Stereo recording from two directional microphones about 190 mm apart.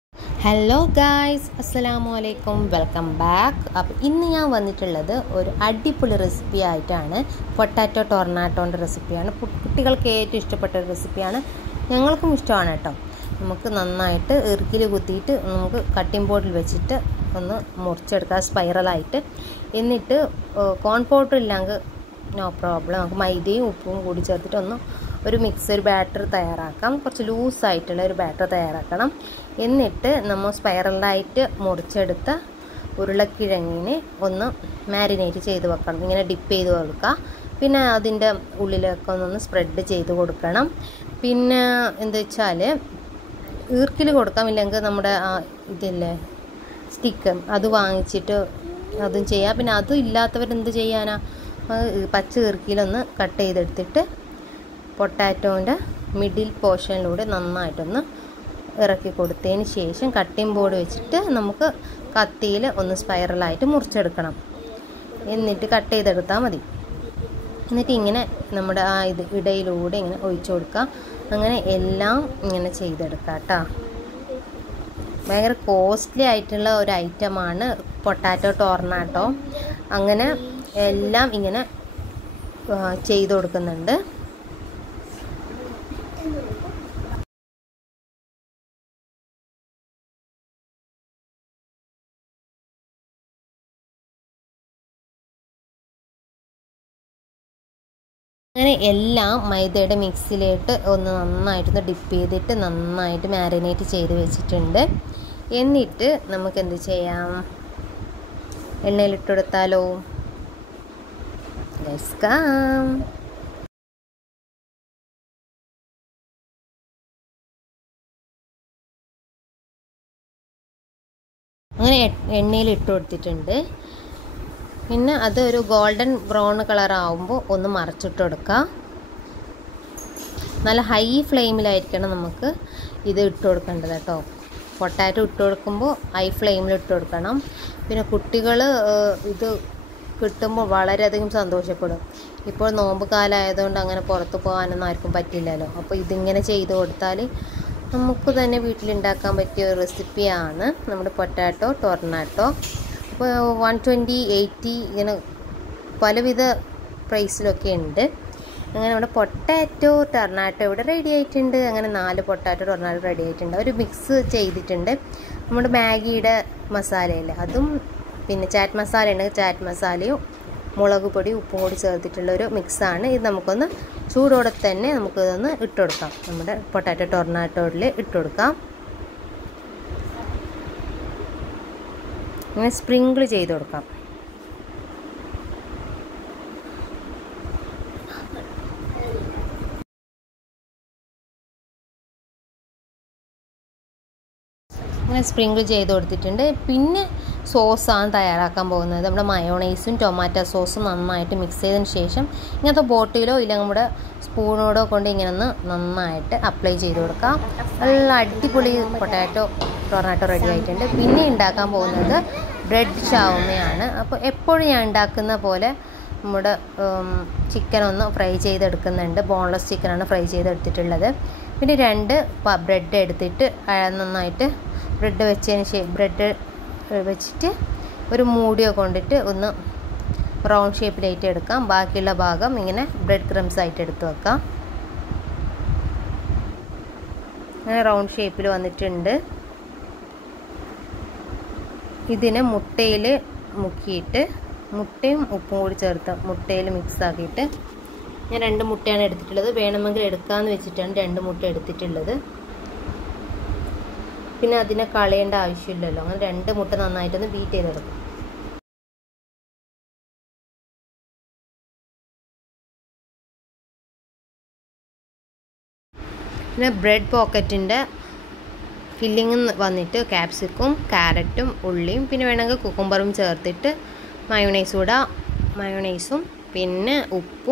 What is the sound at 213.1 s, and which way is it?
A woman's voice, 10° right (ahead or behind).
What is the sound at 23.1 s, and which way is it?
A woman's voice, 10° left (ahead or behind).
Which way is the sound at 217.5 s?
10° right (ahead or behind).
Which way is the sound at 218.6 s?
5° right (ahead or behind).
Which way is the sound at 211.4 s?
10° right (ahead or behind).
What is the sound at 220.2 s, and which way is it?
A woman's voice, 10° left (ahead or behind).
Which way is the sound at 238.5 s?
5° right (ahead or behind).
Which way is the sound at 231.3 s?
10° right (ahead or behind).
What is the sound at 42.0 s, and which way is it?
Speech, 5° left (ahead or behind).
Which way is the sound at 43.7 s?
5° left (ahead or behind).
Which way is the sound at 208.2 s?
15° left (ahead or behind).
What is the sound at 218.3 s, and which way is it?
A woman's voice, 15° left (ahead or behind).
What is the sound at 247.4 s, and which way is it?
A woman's voice, centre (ahead or behind).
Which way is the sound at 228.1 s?
15° right (ahead or behind).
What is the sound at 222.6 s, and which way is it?
A woman's voice, 15° left (ahead or behind).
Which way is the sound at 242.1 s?
10° left (ahead or behind).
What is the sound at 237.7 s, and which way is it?
A woman's voice, 10° left (ahead or behind).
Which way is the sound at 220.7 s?
10° right (ahead or behind).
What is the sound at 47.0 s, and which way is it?
A woman's voice, 5° left (ahead or behind).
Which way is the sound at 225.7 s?
10° right (ahead or behind).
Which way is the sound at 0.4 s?
35° left (ahead or behind).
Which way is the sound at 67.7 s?
5° left (ahead or behind).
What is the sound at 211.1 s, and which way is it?
A woman's voice, 15° left (ahead or behind).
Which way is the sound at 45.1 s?
20° right (ahead or behind).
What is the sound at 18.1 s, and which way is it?
Speech, 10° left (ahead or behind).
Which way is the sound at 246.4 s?
10° right (ahead or behind).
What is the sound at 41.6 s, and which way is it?
Speech, 15° right (ahead or behind).